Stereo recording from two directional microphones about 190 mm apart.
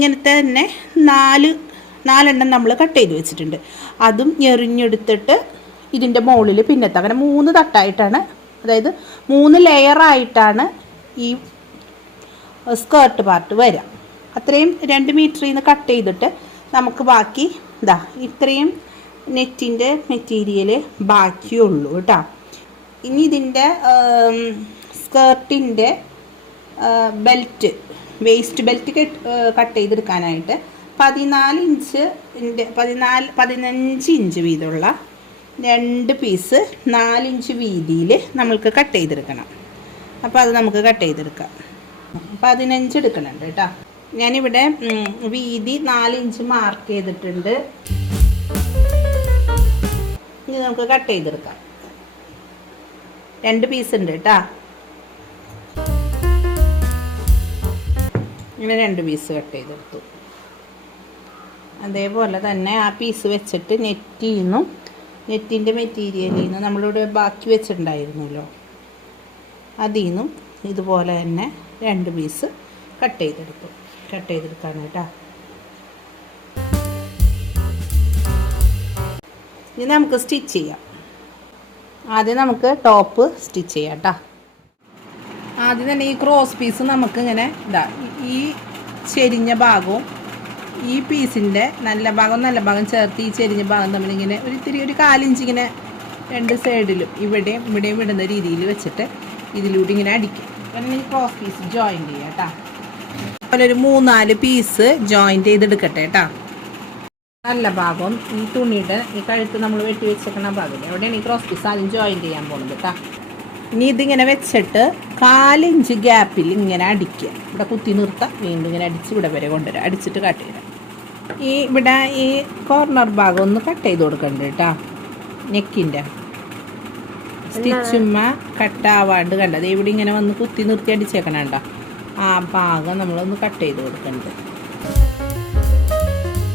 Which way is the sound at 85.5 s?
45° left (ahead or behind).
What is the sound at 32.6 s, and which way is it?
Speech, 50° left (ahead or behind).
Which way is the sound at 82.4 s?
15° left (ahead or behind).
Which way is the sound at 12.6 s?
30° left (ahead or behind).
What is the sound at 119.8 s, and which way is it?
Speech, 40° left (ahead or behind).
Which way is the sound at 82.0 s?
25° left (ahead or behind).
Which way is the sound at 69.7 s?
45° left (ahead or behind).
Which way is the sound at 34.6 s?
50° left (ahead or behind).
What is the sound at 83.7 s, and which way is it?
A woman's voice, 25° left (ahead or behind).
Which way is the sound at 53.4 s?
45° left (ahead or behind).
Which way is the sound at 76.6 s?
Centre (ahead or behind).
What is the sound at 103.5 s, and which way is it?
A woman's voice, 55° left (ahead or behind).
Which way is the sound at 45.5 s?
45° left (ahead or behind).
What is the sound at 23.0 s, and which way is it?
A woman's voice, 50° left (ahead or behind).